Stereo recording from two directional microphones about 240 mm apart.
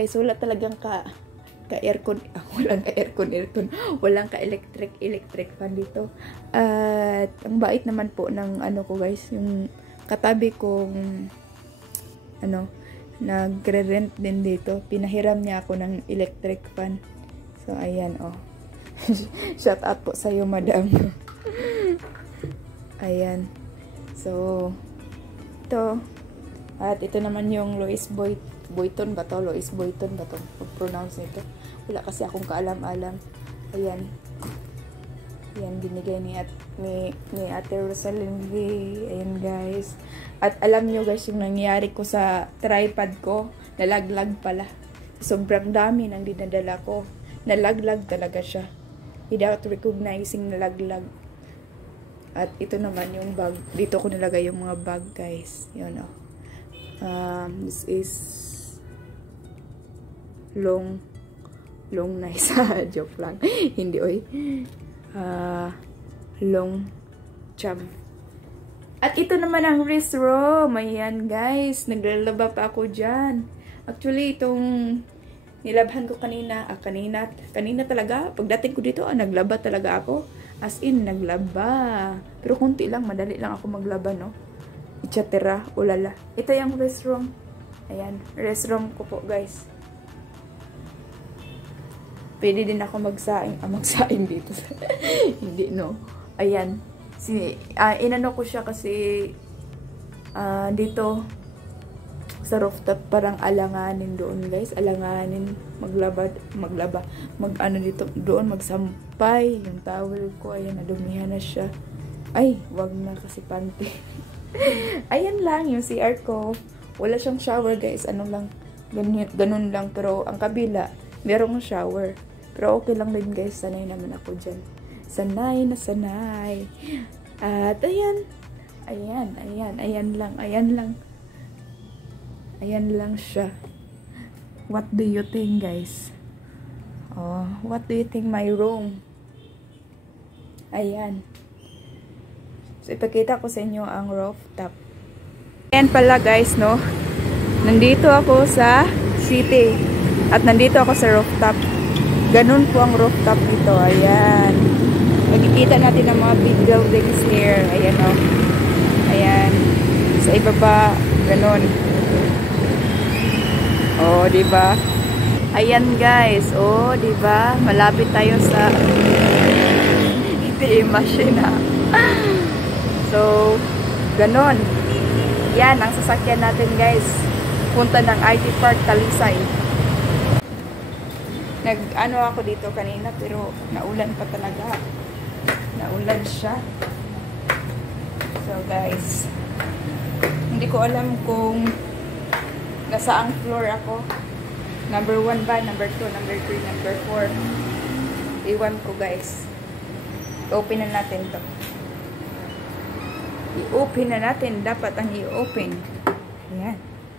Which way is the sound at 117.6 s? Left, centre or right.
Right.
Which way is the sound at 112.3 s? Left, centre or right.
Centre.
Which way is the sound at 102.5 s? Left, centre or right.
Centre.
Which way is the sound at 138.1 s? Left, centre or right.
Centre.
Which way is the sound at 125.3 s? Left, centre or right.
Centre.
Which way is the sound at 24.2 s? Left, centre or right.
Right.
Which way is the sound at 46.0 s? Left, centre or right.
Right.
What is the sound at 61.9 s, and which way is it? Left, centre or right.
A woman's voice, centre.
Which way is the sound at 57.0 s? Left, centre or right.
Right.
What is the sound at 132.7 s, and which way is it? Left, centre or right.
A woman's voice, right.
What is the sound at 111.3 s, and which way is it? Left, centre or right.
A woman's voice, right.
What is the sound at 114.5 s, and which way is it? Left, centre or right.
A woman's voice, centre.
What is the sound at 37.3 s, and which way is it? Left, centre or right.
A woman's voice, centre.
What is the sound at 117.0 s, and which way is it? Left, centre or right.
A woman's voice, centre.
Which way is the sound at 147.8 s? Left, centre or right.
Centre.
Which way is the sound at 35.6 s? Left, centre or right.
Centre.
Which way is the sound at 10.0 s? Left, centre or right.
Right.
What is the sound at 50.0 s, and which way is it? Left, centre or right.
A woman's voice, right.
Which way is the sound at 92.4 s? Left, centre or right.
Centre.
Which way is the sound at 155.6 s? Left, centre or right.
Left.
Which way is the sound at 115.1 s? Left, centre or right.
Centre.